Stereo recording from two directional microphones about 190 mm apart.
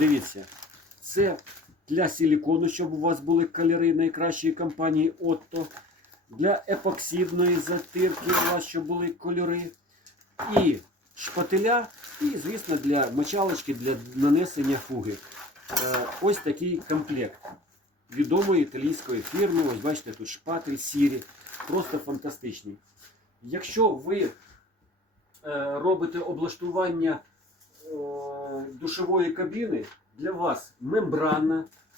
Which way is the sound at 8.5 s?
45° right (ahead or behind).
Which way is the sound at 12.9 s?
35° right (ahead or behind).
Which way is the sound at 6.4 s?
40° right (ahead or behind).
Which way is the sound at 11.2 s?
40° right (ahead or behind).